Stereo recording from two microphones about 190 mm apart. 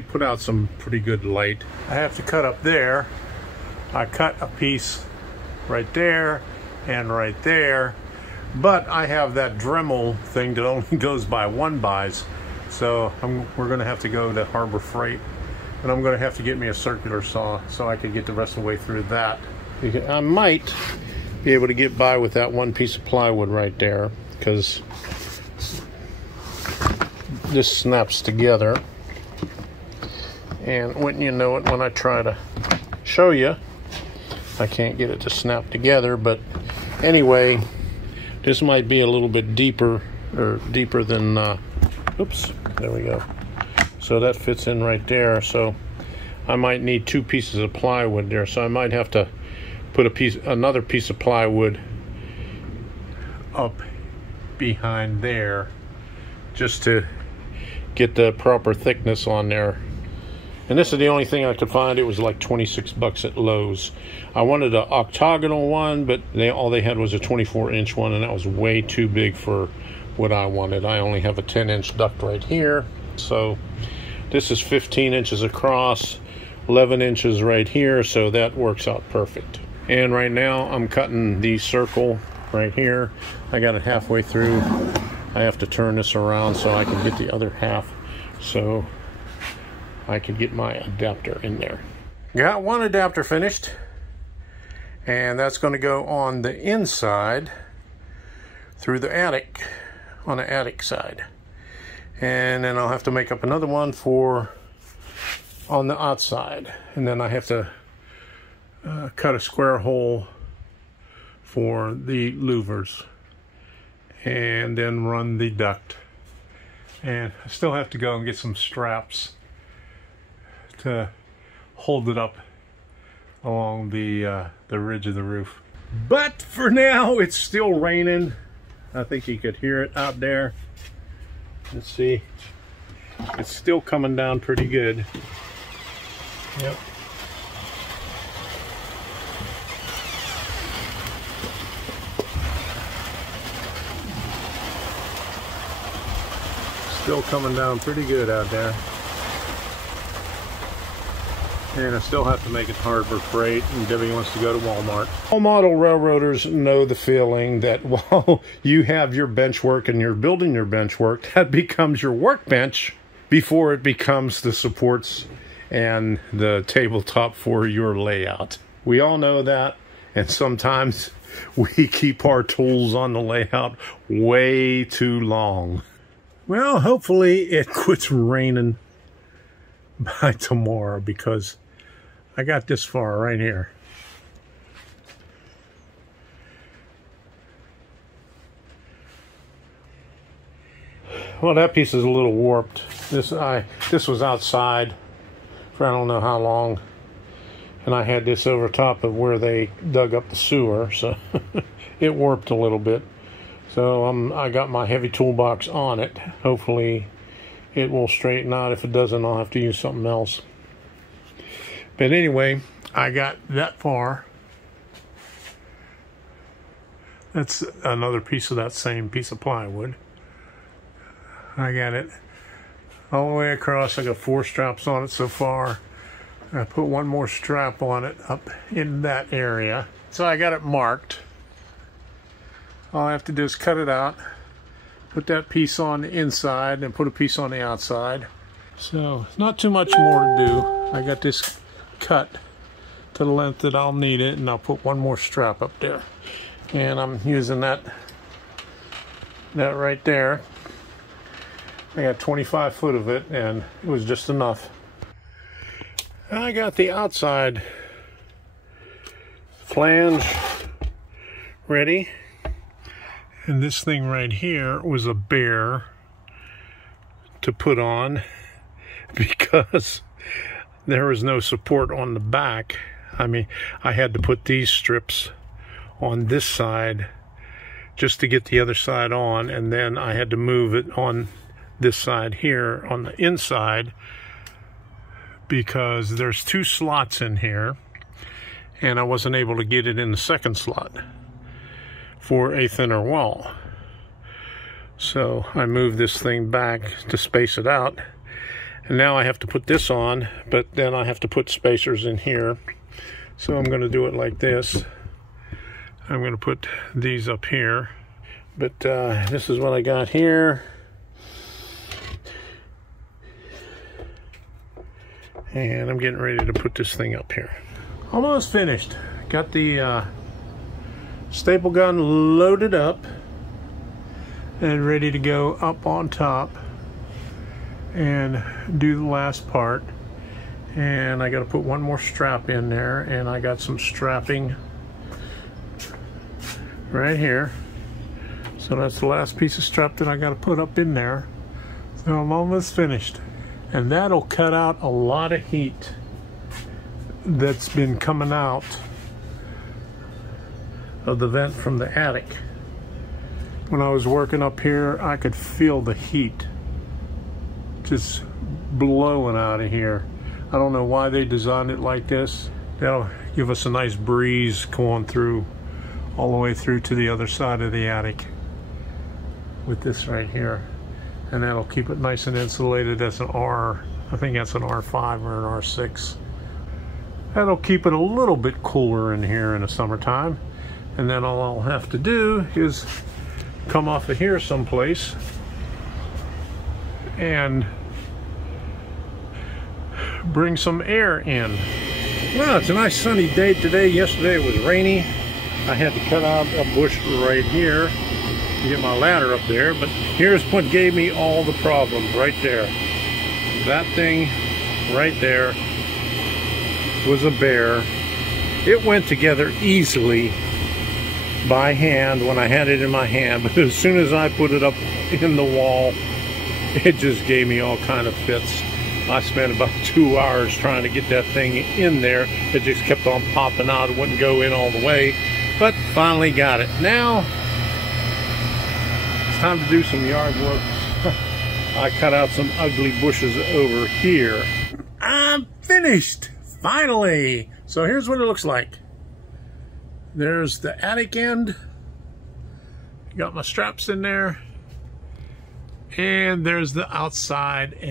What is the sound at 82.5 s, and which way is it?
Speech, 15° right (ahead or behind).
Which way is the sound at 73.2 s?
5° right (ahead or behind).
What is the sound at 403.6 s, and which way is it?
Speech, 5° right (ahead or behind).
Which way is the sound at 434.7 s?
10° left (ahead or behind).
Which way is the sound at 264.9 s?
10° left (ahead or behind).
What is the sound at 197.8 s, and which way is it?
Speech, 10° left (ahead or behind).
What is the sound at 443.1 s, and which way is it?
Speech, 10° left (ahead or behind).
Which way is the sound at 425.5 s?
Centre (ahead or behind).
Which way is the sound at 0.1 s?
5° left (ahead or behind).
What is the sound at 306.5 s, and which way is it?
Speech, 5° left (ahead or behind).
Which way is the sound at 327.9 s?
15° left (ahead or behind).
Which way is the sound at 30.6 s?
5° left (ahead or behind).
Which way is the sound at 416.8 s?
Centre (ahead or behind).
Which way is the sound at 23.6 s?
20° left (ahead or behind).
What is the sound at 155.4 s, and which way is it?
Speech, 15° left (ahead or behind).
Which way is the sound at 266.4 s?
10° left (ahead or behind).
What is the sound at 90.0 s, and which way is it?
Speech, 10° left (ahead or behind).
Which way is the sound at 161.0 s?
30° left (ahead or behind).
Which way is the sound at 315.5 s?
15° left (ahead or behind).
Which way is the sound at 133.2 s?
Centre (ahead or behind).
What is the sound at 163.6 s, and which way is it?
Speech, centre (ahead or behind).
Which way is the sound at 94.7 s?
10° left (ahead or behind).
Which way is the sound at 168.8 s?
25° left (ahead or behind).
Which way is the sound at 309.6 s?
25° left (ahead or behind).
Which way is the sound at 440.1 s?
20° left (ahead or behind).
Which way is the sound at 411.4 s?
10° left (ahead or behind).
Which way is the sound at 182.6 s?
10° left (ahead or behind).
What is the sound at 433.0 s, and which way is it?
Speech, centre (ahead or behind).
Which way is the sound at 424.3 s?
Centre (ahead or behind).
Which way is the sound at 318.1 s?
25° left (ahead or behind).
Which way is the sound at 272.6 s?
5° left (ahead or behind).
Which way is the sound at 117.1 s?
5° left (ahead or behind).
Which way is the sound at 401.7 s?
5° right (ahead or behind).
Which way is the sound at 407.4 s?
5° left (ahead or behind).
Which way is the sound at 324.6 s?
15° left (ahead or behind).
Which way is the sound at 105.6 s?
10° left (ahead or behind).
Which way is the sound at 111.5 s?
10° left (ahead or behind).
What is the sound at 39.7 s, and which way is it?
A man's voice, 20° left (ahead or behind).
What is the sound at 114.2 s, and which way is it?
Speech, 10° left (ahead or behind).